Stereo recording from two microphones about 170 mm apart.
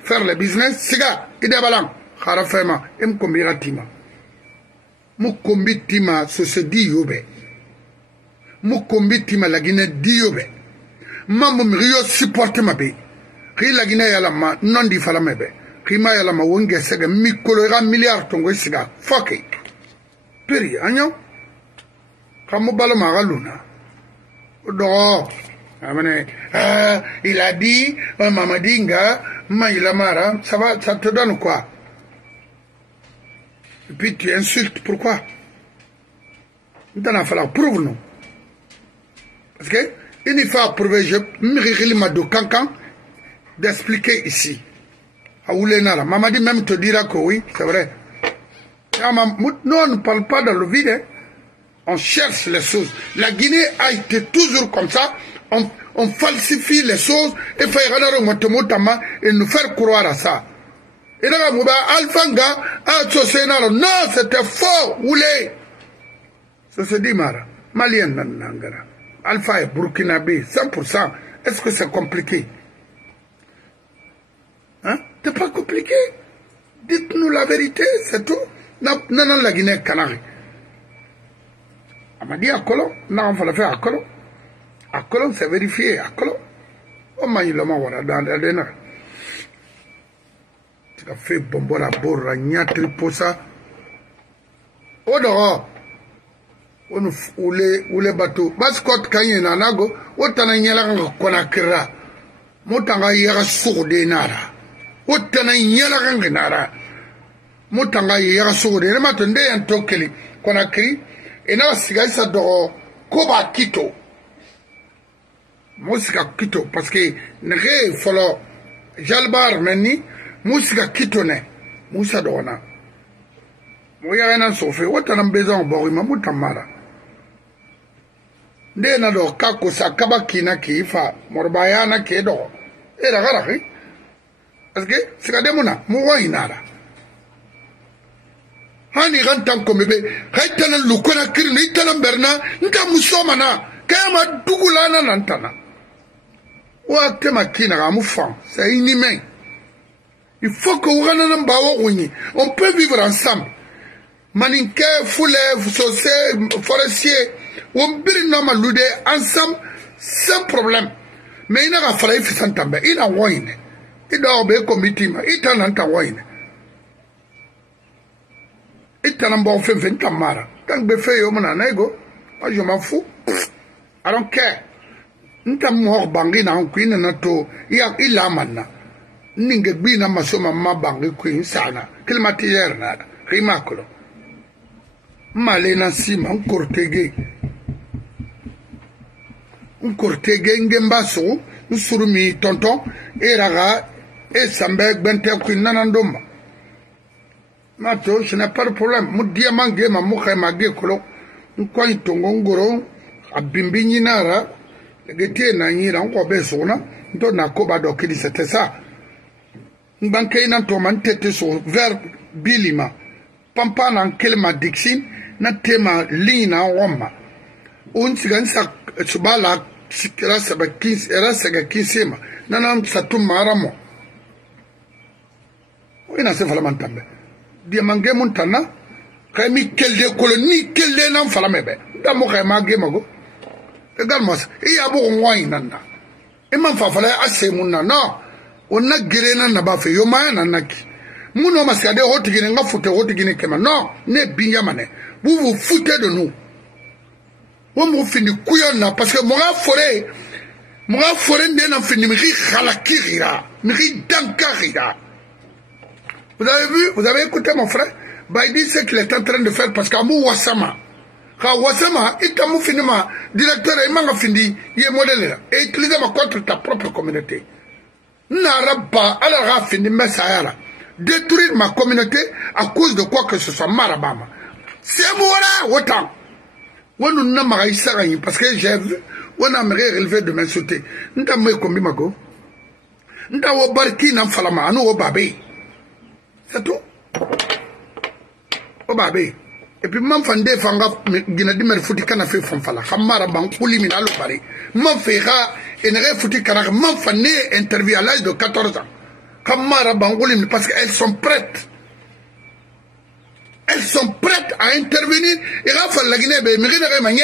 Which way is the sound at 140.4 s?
15° left (ahead or behind).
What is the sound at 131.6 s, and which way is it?
A man's voice, 15° left (ahead or behind).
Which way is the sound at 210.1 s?
10° left (ahead or behind).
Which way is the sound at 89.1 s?
15° left (ahead or behind).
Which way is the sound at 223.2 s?
10° left (ahead or behind).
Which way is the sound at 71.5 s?
15° left (ahead or behind).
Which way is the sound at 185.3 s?
10° left (ahead or behind).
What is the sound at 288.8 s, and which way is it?
Speech, 15° left (ahead or behind).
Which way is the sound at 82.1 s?
5° left (ahead or behind).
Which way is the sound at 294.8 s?
20° left (ahead or behind).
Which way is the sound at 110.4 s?
10° left (ahead or behind).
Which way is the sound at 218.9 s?
Centre (ahead or behind).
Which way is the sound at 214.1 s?
15° left (ahead or behind).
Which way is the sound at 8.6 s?
20° left (ahead or behind).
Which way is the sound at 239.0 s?
20° left (ahead or behind).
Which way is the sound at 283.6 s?
10° left (ahead or behind).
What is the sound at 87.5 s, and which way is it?
Speech, 10° left (ahead or behind).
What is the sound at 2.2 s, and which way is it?
Speech, 20° left (ahead or behind).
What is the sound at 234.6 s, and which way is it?
A man's voice, 10° left (ahead or behind).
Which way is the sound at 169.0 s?
10° left (ahead or behind).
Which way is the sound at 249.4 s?
10° left (ahead or behind).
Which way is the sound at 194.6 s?
15° left (ahead or behind).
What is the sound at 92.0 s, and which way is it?
Speech, 20° left (ahead or behind).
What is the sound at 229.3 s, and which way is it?
A man's voice, 15° left (ahead or behind).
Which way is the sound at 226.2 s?
20° left (ahead or behind).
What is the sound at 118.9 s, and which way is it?
A man's voice, 15° left (ahead or behind).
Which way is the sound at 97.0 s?
20° left (ahead or behind).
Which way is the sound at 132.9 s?
5° left (ahead or behind).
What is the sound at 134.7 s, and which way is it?
A man's voice, 10° left (ahead or behind).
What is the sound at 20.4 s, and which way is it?
Speech, 10° left (ahead or behind).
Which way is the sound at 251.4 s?
15° left (ahead or behind).